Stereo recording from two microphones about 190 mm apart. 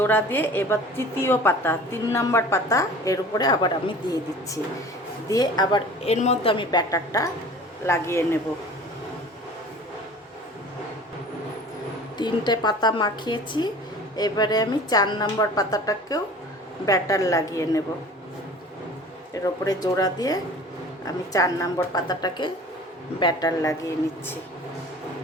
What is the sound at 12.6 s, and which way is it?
A woman's voice, 20° left (ahead or behind).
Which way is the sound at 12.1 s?
25° left (ahead or behind).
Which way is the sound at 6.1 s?
35° left (ahead or behind).